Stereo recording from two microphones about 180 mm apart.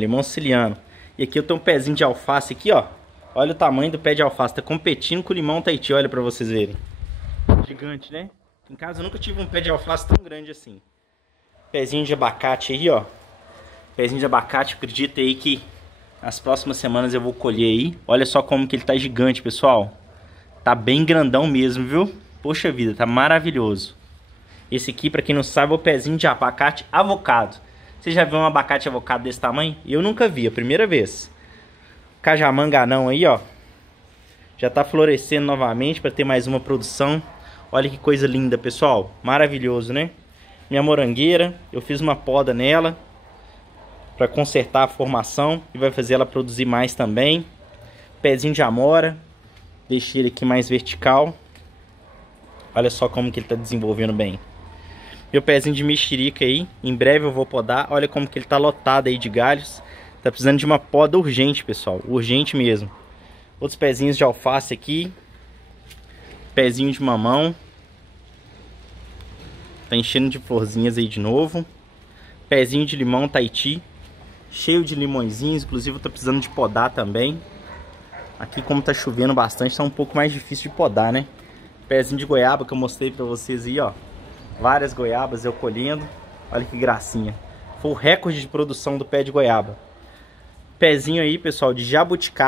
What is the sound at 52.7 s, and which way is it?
Speech, 5° left (ahead or behind).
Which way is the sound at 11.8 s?
5° left (ahead or behind).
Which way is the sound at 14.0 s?
10° left (ahead or behind).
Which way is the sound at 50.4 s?
5° left (ahead or behind).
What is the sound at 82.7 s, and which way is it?
Speech, 30° left (ahead or behind).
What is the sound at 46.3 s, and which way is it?
Speech, 5° left (ahead or behind).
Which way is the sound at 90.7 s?
5° left (ahead or behind).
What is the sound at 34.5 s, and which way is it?
Speech, 5° left (ahead or behind).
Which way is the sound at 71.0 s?
10° left (ahead or behind).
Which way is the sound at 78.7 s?
20° left (ahead or behind).